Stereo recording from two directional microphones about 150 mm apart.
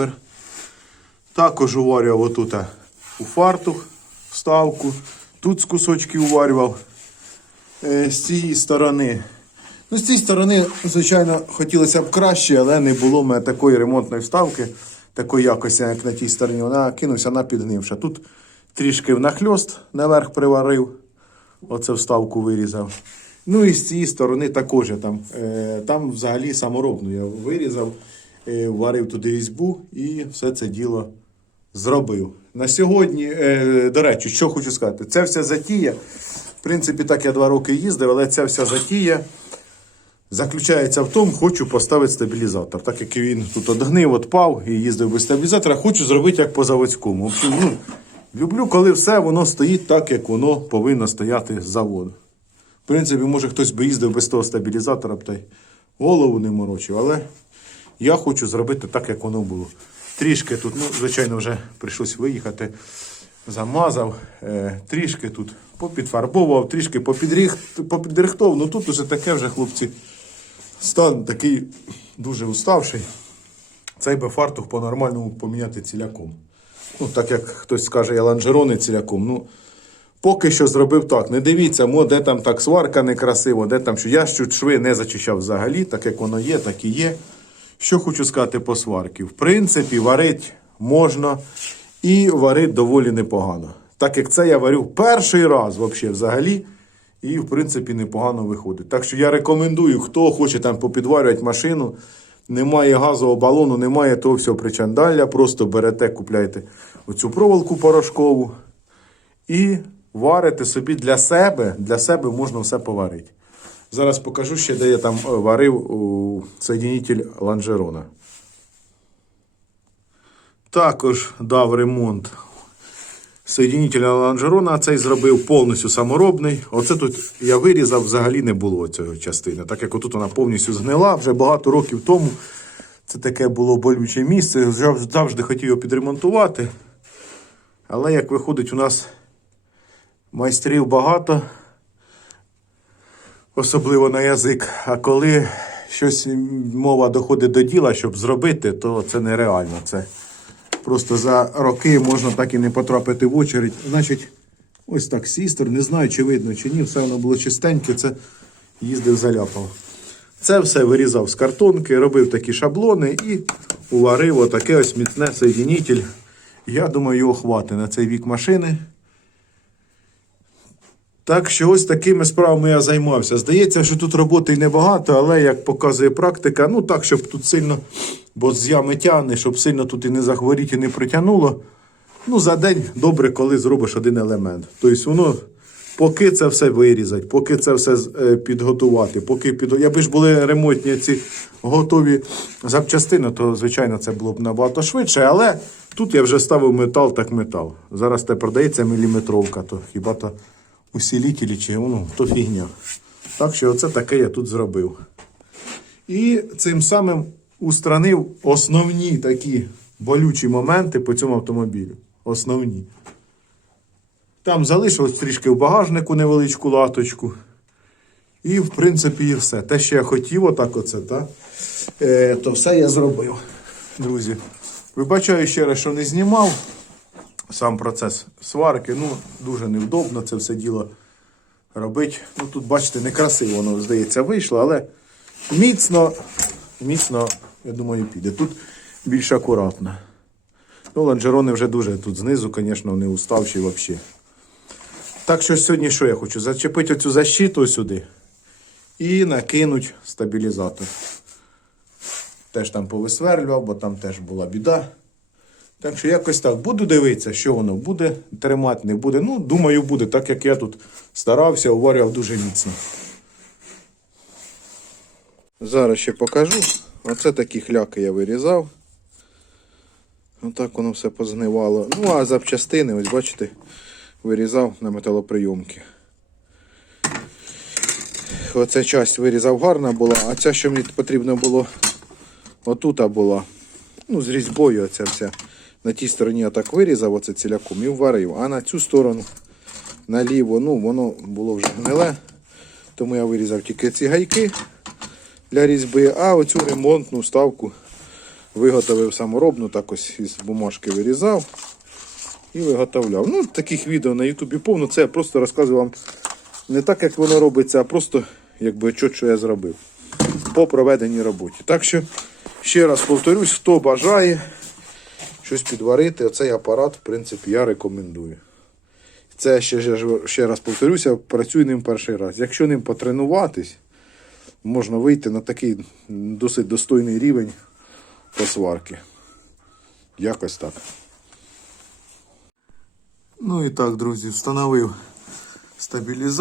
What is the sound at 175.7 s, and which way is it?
Speech, 5° left (ahead or behind).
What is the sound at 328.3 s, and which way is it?
Speech, 5° left (ahead or behind).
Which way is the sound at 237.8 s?
40° left (ahead or behind).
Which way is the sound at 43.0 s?
40° left (ahead or behind).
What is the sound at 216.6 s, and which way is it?
Speech, centre (ahead or behind).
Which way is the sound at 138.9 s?
15° left (ahead or behind).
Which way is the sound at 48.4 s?
15° left (ahead or behind).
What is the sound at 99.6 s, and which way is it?
A man's voice, 40° left (ahead or behind).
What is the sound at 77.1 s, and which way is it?
Speech, 25° left (ahead or behind).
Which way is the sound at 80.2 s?
25° left (ahead or behind).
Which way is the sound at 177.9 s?
45° left (ahead or behind).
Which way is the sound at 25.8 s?
30° left (ahead or behind).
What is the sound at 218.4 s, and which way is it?
Speech, 25° left (ahead or behind).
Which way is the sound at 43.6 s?
25° left (ahead or behind).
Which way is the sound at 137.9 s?
5° left (ahead or behind).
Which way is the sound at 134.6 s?
20° left (ahead or behind).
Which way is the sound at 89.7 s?
20° left (ahead or behind).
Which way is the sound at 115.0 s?
25° left (ahead or behind).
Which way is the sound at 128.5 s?
Centre (ahead or behind).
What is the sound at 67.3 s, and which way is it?
Speech, 25° left (ahead or behind).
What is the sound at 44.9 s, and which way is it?
Speech, 30° left (ahead or behind).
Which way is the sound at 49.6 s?
40° left (ahead or behind).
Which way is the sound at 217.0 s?
15° right (ahead or behind).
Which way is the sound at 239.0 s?
10° right (ahead or behind).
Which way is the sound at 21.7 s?
10° left (ahead or behind).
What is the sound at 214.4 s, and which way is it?
Speech, 50° left (ahead or behind).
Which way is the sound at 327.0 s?
20° left (ahead or behind).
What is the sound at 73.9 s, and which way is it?
Speech, 15° left (ahead or behind).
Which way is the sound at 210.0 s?
25° left (ahead or behind).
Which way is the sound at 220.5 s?
25° left (ahead or behind).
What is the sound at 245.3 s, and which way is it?
Speech, 25° left (ahead or behind).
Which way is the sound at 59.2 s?
35° left (ahead or behind).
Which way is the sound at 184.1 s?
15° left (ahead or behind).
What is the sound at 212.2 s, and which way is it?
Speech, 20° left (ahead or behind).